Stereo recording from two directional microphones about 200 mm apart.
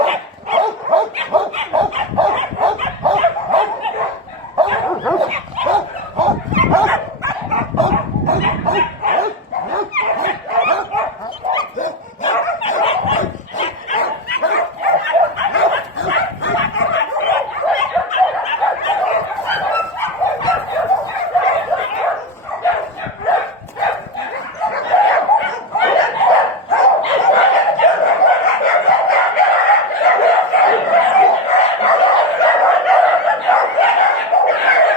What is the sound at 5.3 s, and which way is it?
Dog, 35° right (ahead or behind).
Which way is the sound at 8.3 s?
50° right (ahead or behind).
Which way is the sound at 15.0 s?
70° left (ahead or behind).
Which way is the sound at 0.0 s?
35° right (ahead or behind).